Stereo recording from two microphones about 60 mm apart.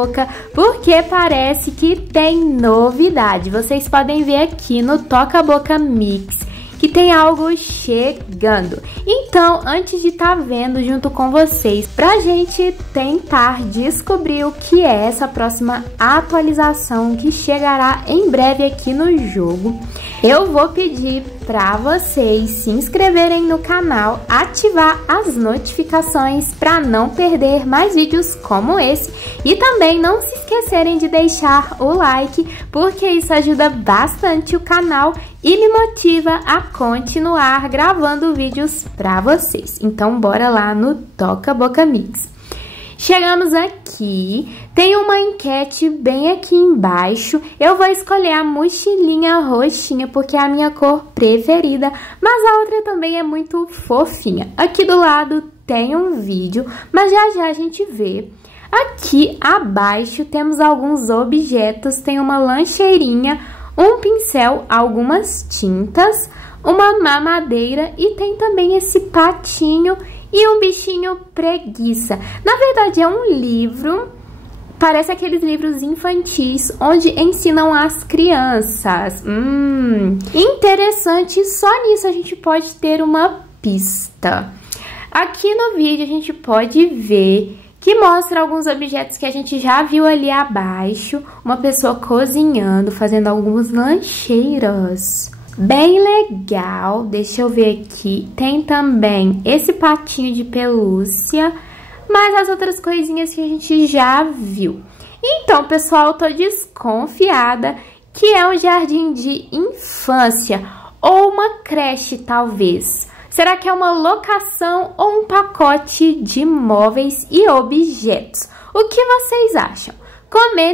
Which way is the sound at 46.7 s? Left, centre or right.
Left.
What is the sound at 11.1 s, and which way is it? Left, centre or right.
A woman's voice, centre.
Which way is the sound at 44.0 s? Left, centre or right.
Left.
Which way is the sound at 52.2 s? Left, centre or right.
Left.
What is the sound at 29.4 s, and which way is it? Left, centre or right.
A woman's voice, left.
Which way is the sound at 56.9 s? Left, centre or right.
Left.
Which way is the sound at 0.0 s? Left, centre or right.
Left.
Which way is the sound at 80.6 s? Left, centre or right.
Left.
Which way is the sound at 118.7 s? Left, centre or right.
Left.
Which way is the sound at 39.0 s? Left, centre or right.
Left.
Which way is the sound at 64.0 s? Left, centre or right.
Left.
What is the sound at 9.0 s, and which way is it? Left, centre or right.
A woman's voice, left.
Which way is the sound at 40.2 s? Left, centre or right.
Left.